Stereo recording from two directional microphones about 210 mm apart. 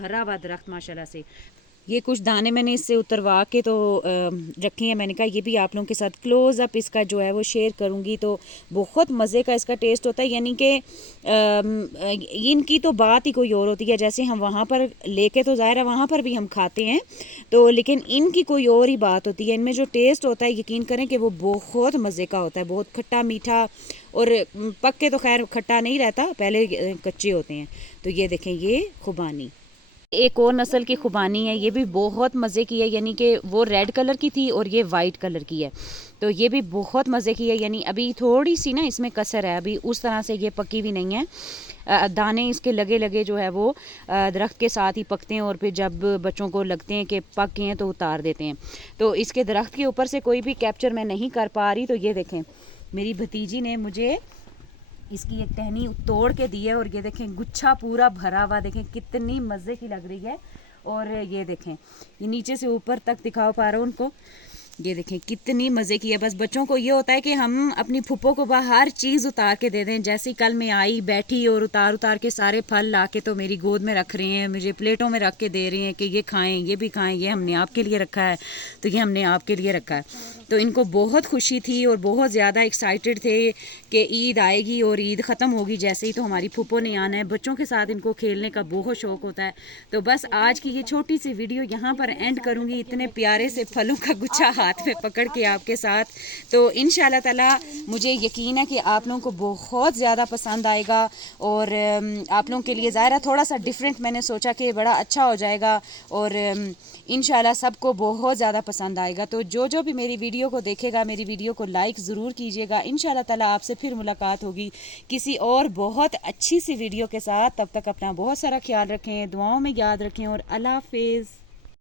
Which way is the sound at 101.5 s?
15° left (ahead or behind).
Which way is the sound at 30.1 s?
10° right (ahead or behind).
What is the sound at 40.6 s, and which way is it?
Speech, 10° right (ahead or behind).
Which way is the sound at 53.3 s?
50° left (ahead or behind).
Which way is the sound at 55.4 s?
60° left (ahead or behind).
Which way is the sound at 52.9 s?
35° left (ahead or behind).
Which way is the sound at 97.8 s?
25° left (ahead or behind).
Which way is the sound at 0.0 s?
40° left (ahead or behind).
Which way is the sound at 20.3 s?
35° left (ahead or behind).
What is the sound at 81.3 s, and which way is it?
Speech, 55° left (ahead or behind).